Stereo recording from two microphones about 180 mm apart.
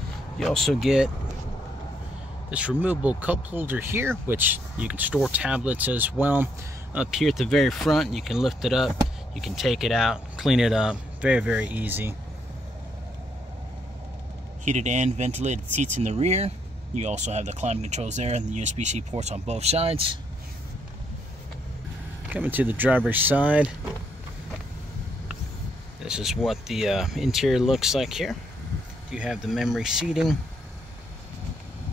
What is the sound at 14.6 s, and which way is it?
Speech, 40° right (ahead or behind).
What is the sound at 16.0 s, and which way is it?
Speech, 40° right (ahead or behind).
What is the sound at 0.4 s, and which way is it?
Speech, centre (ahead or behind).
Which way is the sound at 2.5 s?
10° right (ahead or behind).